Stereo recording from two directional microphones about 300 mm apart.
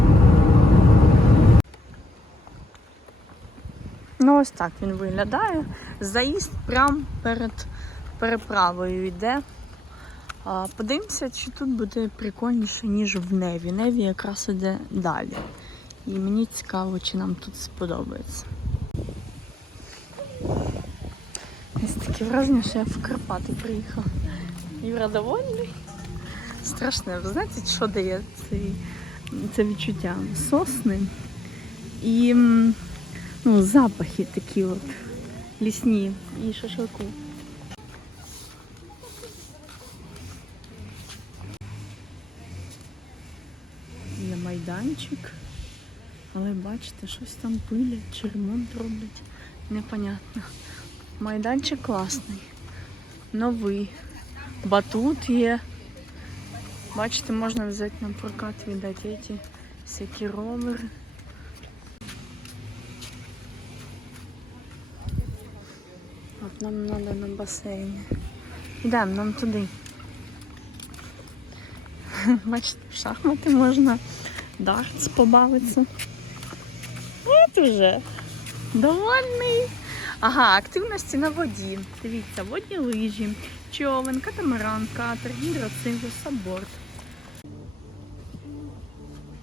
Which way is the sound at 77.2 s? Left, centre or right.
Left.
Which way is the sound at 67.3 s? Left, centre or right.
Centre.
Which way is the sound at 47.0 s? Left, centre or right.
Centre.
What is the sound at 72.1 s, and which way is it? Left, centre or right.
Speech, centre.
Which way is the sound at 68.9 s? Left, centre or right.
Centre.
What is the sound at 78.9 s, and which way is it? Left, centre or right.
Speech, centre.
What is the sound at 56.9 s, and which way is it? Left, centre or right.
Speech, centre.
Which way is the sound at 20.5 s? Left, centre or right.
Right.